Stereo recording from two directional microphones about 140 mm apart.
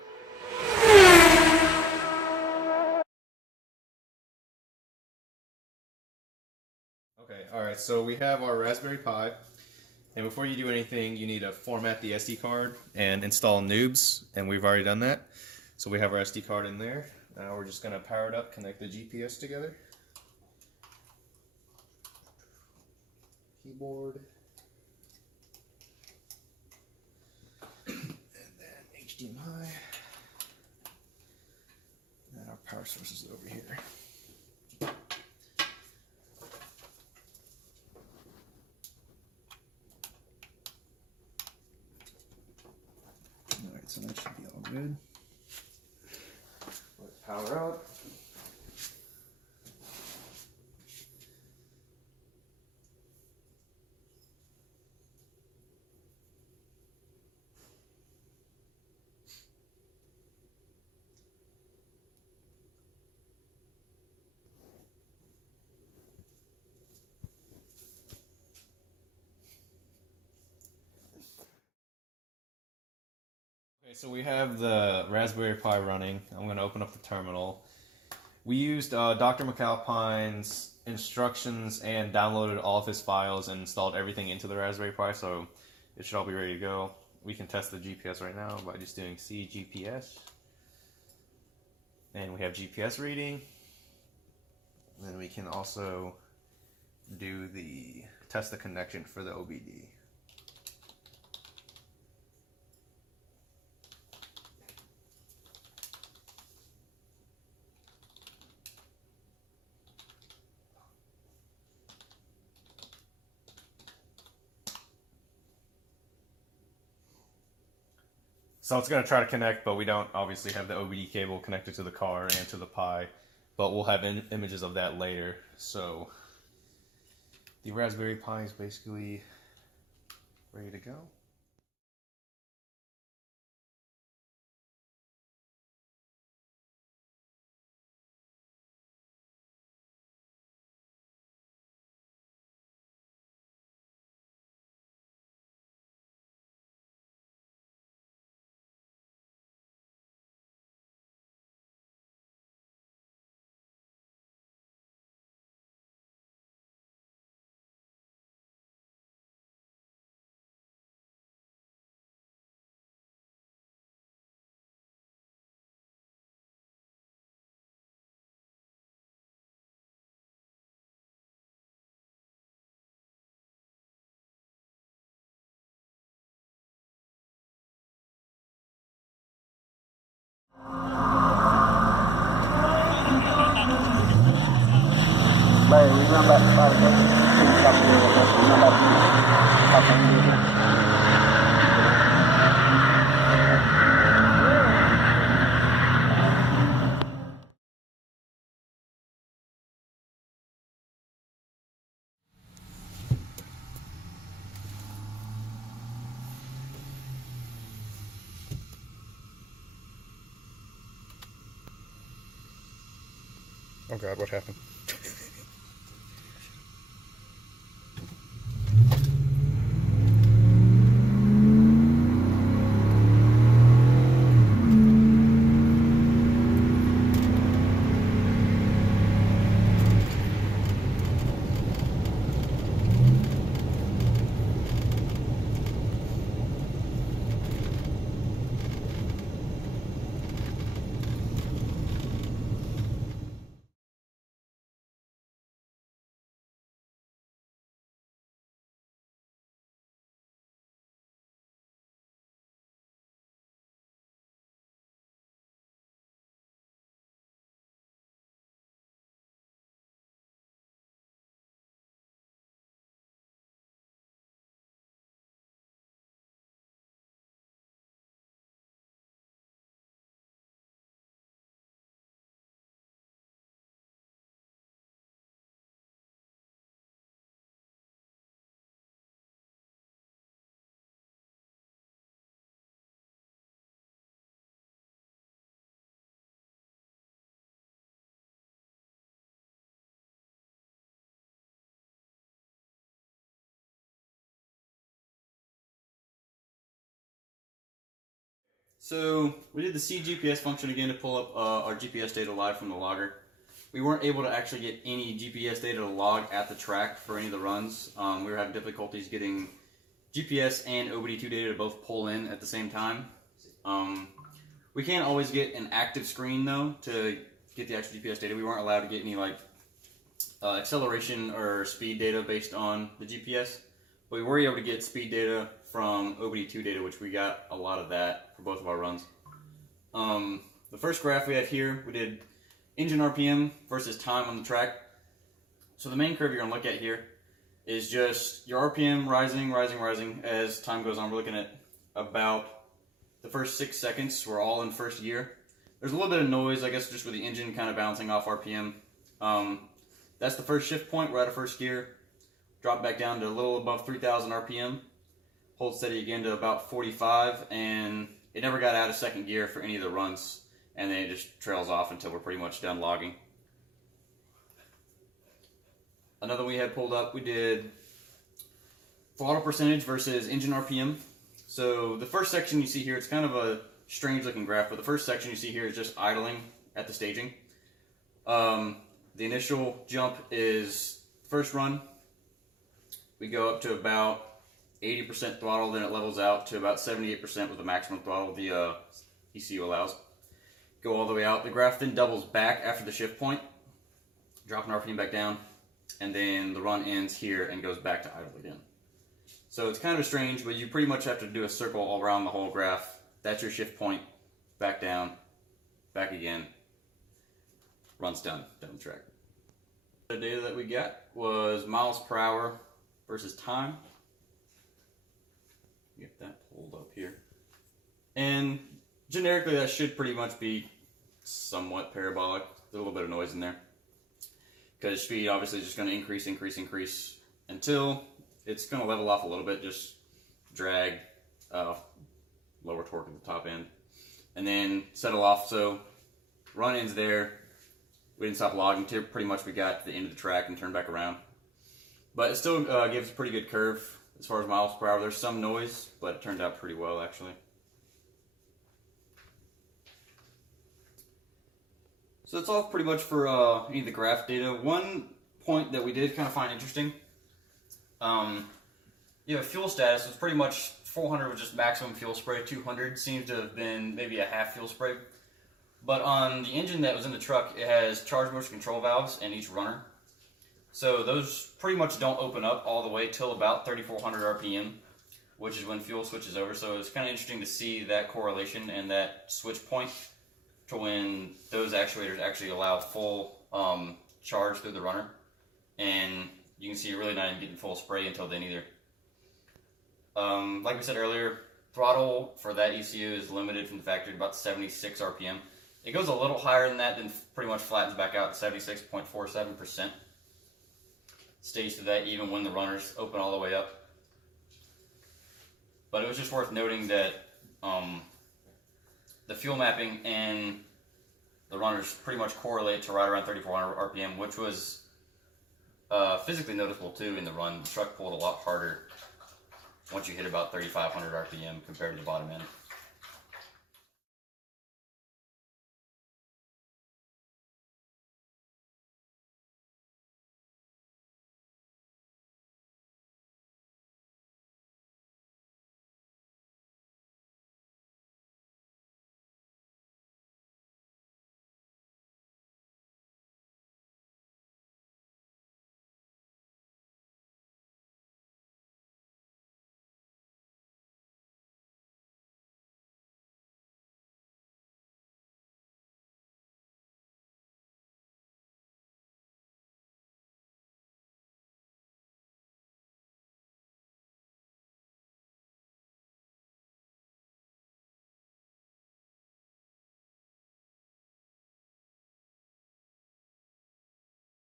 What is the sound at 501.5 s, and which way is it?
Speech, 15° right (ahead or behind).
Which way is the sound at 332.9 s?
15° right (ahead or behind).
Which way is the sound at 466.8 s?
5° right (ahead or behind).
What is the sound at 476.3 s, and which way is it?
Speech, 10° right (ahead or behind).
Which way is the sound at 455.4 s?
10° right (ahead or behind).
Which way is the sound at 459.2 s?
5° right (ahead or behind).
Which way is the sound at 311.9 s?
15° right (ahead or behind).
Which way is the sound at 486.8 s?
10° right (ahead or behind).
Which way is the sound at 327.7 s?
15° right (ahead or behind).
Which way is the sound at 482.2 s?
10° right (ahead or behind).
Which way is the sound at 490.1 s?
15° right (ahead or behind).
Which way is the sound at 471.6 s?
15° right (ahead or behind).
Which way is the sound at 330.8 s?
15° right (ahead or behind).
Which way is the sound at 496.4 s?
10° right (ahead or behind).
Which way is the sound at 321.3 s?
20° right (ahead or behind).